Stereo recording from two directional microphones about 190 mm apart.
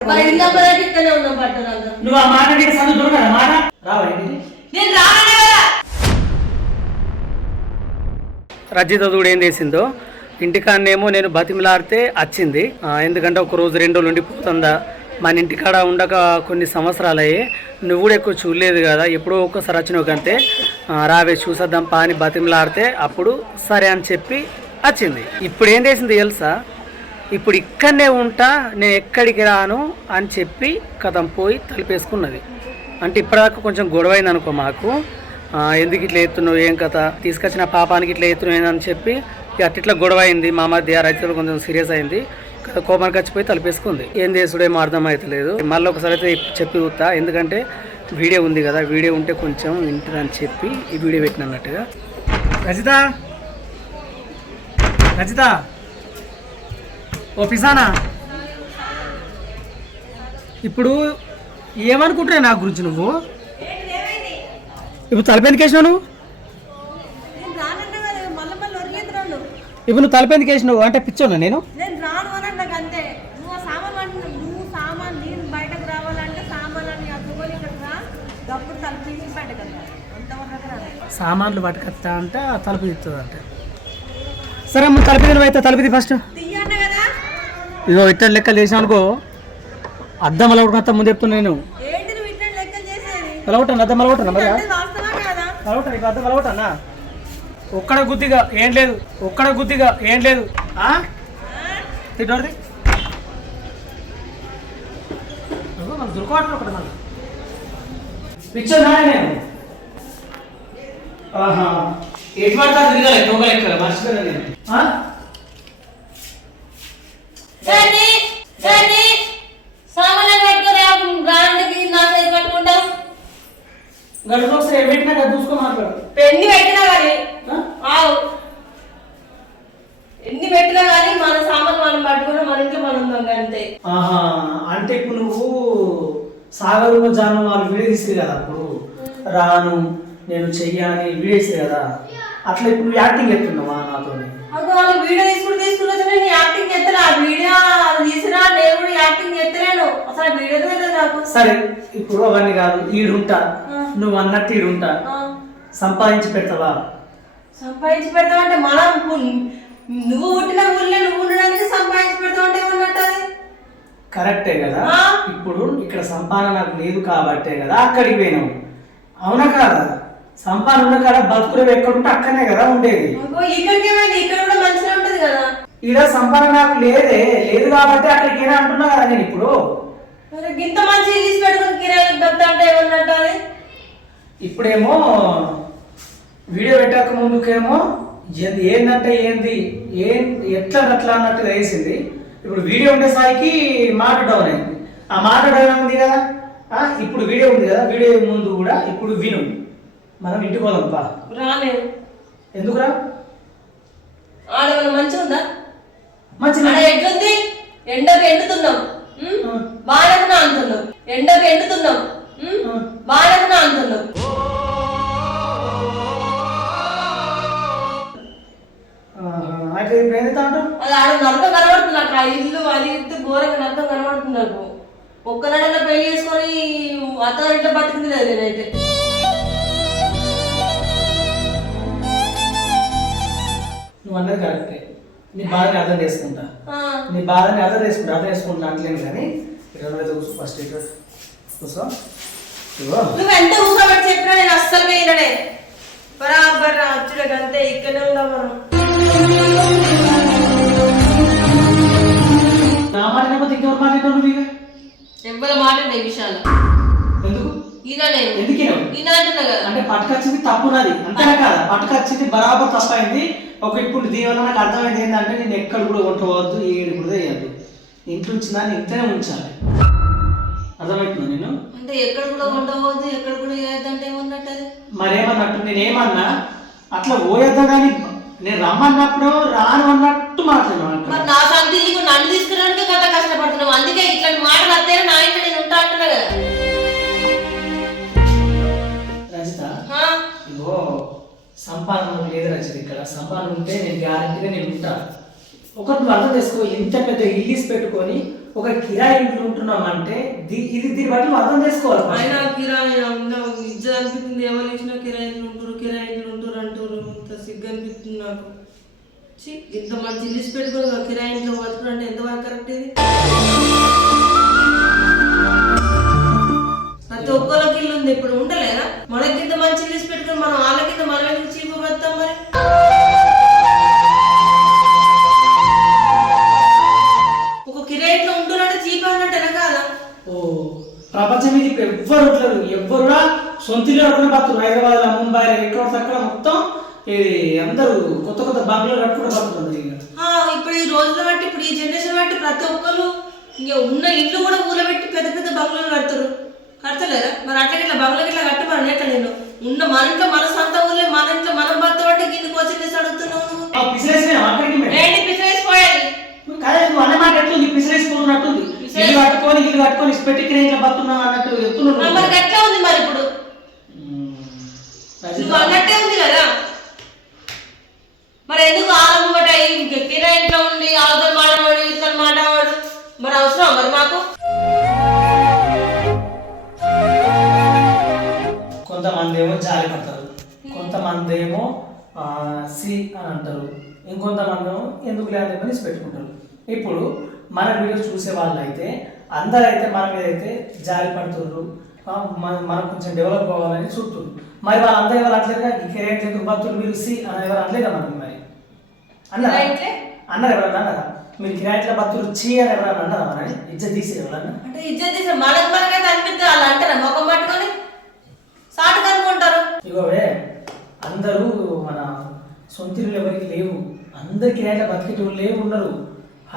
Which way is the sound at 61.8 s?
5° left (ahead or behind).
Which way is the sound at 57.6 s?
5° right (ahead or behind).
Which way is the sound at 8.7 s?
10° left (ahead or behind).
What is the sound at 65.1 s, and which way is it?
Speech, 90° left.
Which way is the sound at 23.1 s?
5° left (ahead or behind).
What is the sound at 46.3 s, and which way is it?
Speech, 10° left (ahead or behind).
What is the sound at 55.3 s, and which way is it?
Speech, centre (ahead or behind).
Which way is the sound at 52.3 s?
5° right (ahead or behind).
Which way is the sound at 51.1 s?
10° left (ahead or behind).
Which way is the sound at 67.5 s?
15° left (ahead or behind).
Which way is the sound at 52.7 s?
10° left (ahead or behind).